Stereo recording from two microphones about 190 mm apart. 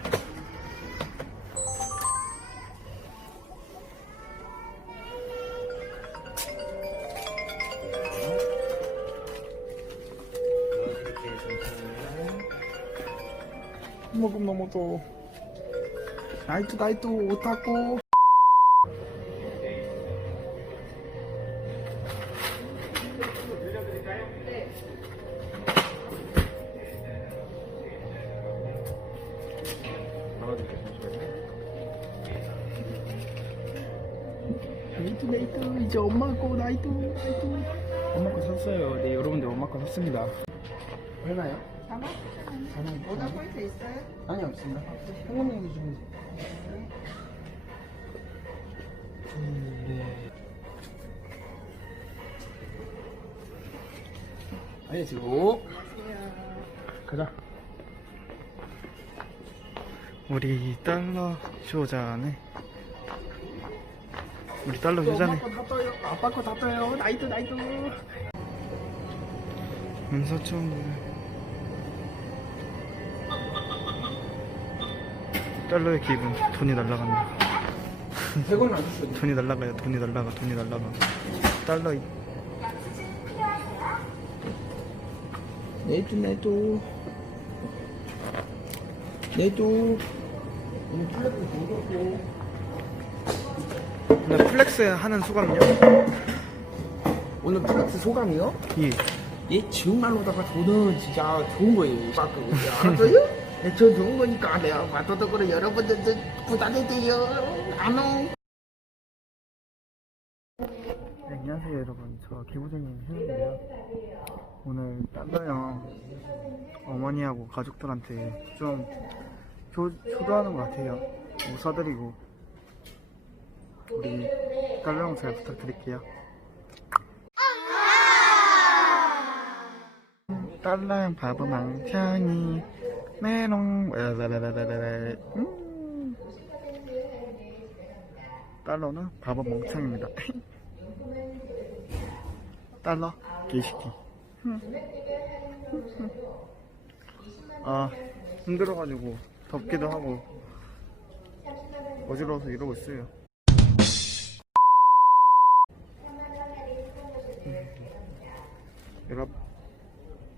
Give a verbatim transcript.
먹음 너무 나이트 나이트 오타쿠. 나이트 나이트 이제 엄마 거 나이트 나이트 엄마 거 샀어요. 네 여러분들 엄마 거 샀습니다. 얼마요? 사만? 사만. 오다 포인트 있어요? 아니 없습니다. 부모님이 좀 음, 네. 안녕하세요. 가자. 우리 달러 효자네. 우리 달러 효자네. 아빠 거 다 떠요. 나이트 나이트. 문서총 달러의 기분. 돈이 날라간다. 백 원 안 줬어요. 돈이 날라가요. 돈이 날라가. 돈이 날라가. 달러. 네이트 네이트 네이트. 오늘 플렉스 하는 소감이요? 오늘 플렉스 소감이요? 예. 얘 정말로다가 저는 진짜 좋은 거예요. 알았어요? 네, 저 좋은 거니까 내가 마토독으로 여러분들도 부탁해드려요. 안녕. 네, 안녕하세요 여러분. 저 기부쟁이 현우인데요. 오늘 달러형 어머니하고 가족들한테 좀 조, 효도하는 것 같아요. 뭐 사드리고 우리 달러형 잘 부탁드릴게요. 달러형 바보 망창이 메롱. 음. 달러는 바보 멍청입니다. 달러 개시키. 아 힘들어가지고 덥기도 하고 어지러워서 이러고 있어요. 여러분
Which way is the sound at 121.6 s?
15° left (ahead or behind).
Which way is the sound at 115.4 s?
Centre (ahead or behind).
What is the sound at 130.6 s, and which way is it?
A man's voice, 5° left (ahead or behind).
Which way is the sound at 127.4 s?
25° left (ahead or behind).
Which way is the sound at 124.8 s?
10° left (ahead or behind).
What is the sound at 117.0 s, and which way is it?
A man's voice, 5° left (ahead or behind).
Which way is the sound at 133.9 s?
5° left (ahead or behind).